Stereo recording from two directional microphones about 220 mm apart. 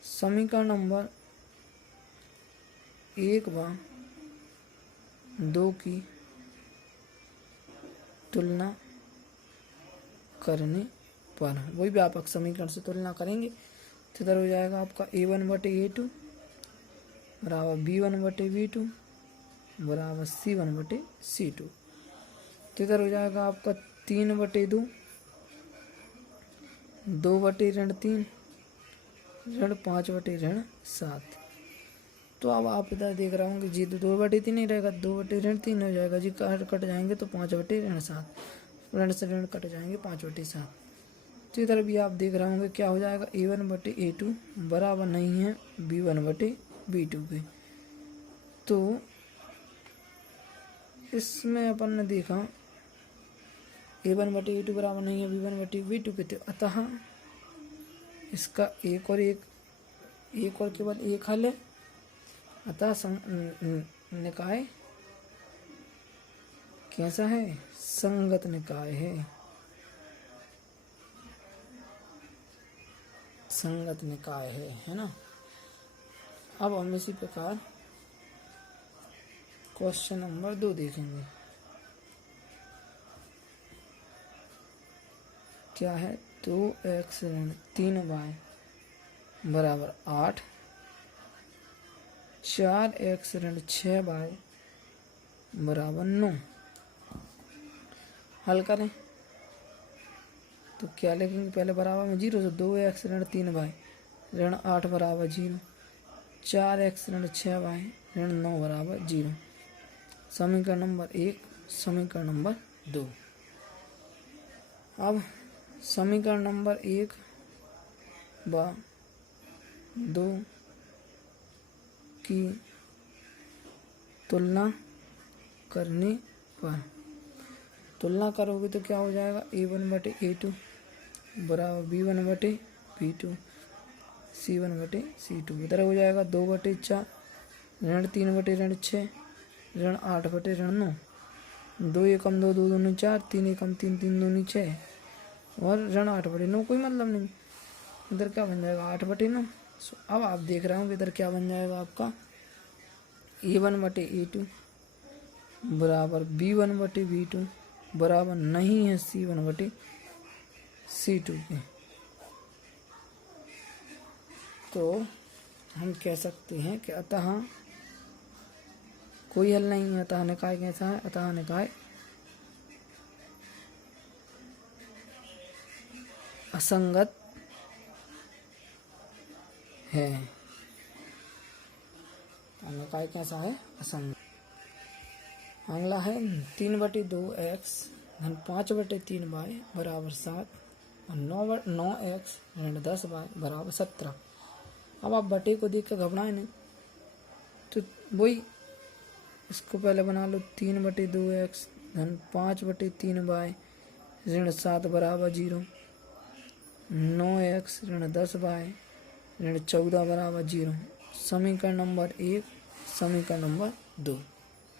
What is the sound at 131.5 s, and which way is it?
Speech, 50° left (ahead or behind).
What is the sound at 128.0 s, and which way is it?
Speech, 30° left (ahead or behind).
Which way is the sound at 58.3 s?
45° left (ahead or behind).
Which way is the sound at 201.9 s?
45° left (ahead or behind).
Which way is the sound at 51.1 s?
45° left (ahead or behind).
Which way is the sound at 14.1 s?
45° left (ahead or behind).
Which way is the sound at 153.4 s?
45° left (ahead or behind).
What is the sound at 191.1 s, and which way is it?
Speech, 25° left (ahead or behind).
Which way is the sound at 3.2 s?
45° left (ahead or behind).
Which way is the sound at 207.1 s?
50° left (ahead or behind).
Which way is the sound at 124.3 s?
50° left (ahead or behind).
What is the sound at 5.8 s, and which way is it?
Speech, 45° left (ahead or behind).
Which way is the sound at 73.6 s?
30° left (ahead or behind).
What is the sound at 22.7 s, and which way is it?
Speech, 40° left (ahead or behind).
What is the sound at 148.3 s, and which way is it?
Speech, 50° left (ahead or behind).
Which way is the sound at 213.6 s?
30° left (ahead or behind).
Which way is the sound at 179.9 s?
45° left (ahead or behind).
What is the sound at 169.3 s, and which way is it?
Speech, 45° left (ahead or behind).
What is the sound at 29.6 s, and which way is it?
Speech, 45° left (ahead or behind).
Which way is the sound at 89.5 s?
50° left (ahead or behind).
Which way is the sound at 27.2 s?
45° left (ahead or behind).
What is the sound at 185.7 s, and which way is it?
Speech, 20° left (ahead or behind).